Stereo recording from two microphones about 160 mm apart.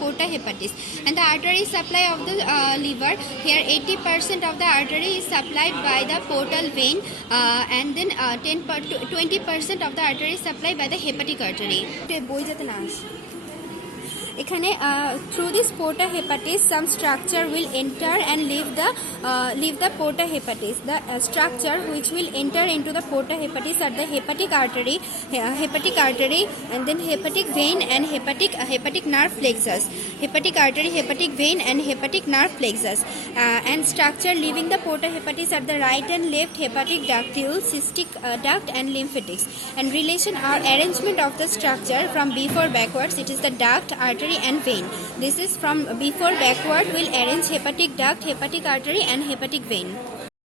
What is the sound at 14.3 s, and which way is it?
A woman's voice, 35° left (ahead or behind).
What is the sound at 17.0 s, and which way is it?
A woman's voice, 30° left (ahead or behind).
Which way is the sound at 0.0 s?
50° left (ahead or behind).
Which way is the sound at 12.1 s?
40° left (ahead or behind).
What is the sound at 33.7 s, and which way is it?
A woman's voice, 35° left (ahead or behind).